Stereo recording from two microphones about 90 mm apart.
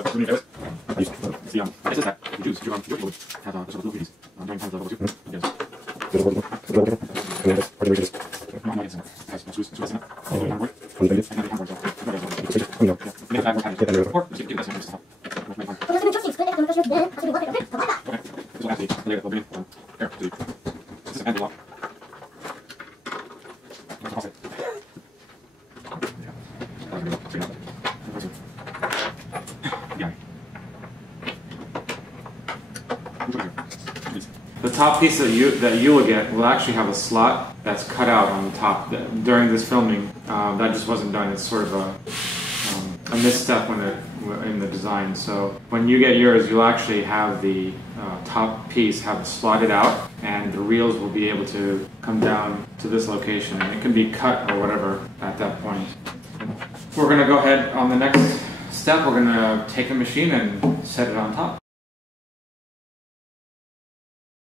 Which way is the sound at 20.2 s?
Centre (ahead or behind).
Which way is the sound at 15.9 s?
45° left (ahead or behind).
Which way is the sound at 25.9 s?
10° left (ahead or behind).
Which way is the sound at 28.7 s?
Centre (ahead or behind).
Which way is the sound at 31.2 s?
Centre (ahead or behind).